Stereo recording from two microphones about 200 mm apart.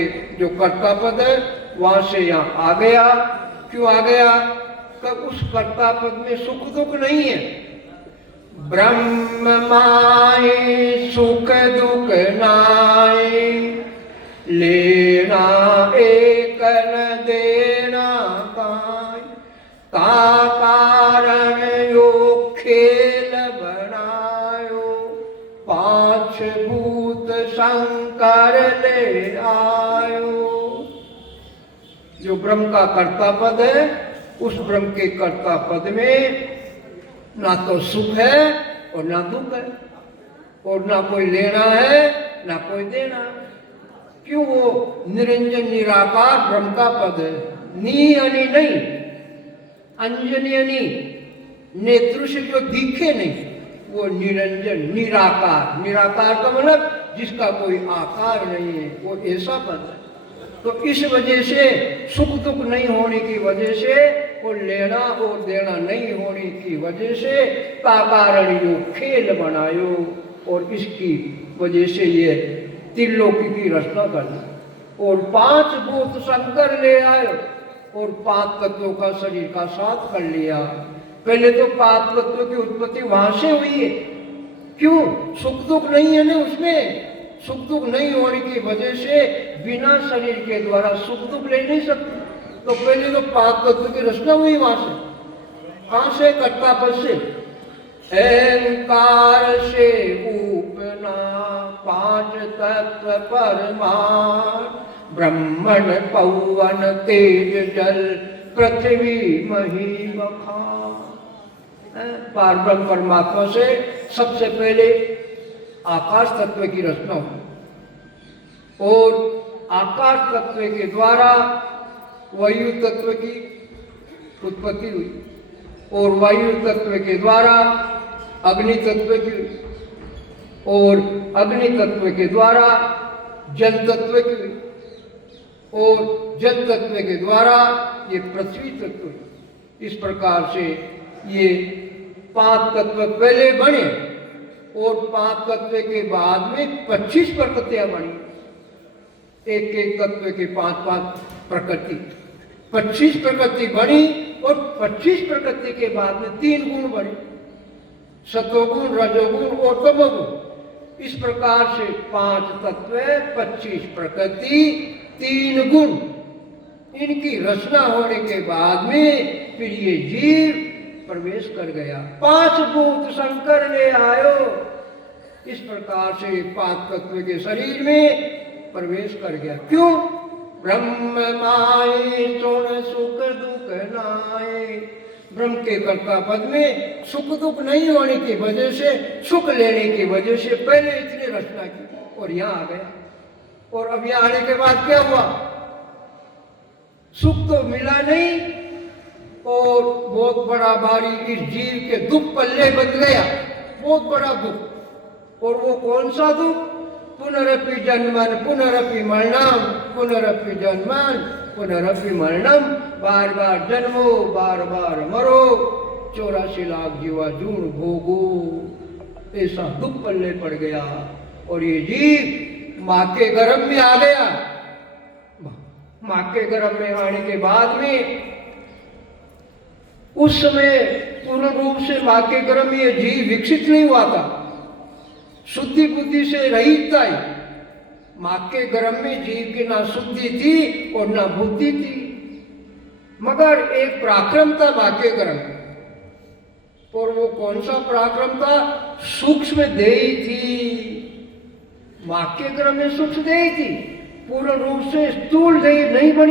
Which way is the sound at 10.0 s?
50° left (ahead or behind).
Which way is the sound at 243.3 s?
50° left (ahead or behind).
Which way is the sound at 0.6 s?
50° left (ahead or behind).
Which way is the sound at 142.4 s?
50° left (ahead or behind).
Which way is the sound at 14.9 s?
50° left (ahead or behind).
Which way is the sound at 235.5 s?
50° left (ahead or behind).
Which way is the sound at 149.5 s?
50° left (ahead or behind).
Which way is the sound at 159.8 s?
50° left (ahead or behind).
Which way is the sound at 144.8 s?
50° left (ahead or behind).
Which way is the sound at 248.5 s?
50° left (ahead or behind).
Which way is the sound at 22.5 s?
50° left (ahead or behind).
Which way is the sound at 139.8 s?
50° left (ahead or behind).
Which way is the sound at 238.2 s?
50° left (ahead or behind).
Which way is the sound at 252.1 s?
50° left (ahead or behind).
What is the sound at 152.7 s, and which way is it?
A man's voice, 50° left (ahead or behind).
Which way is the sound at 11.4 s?
50° left (ahead or behind).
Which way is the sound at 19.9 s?
50° left (ahead or behind).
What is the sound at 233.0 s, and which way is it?
A man's voice, 50° left (ahead or behind).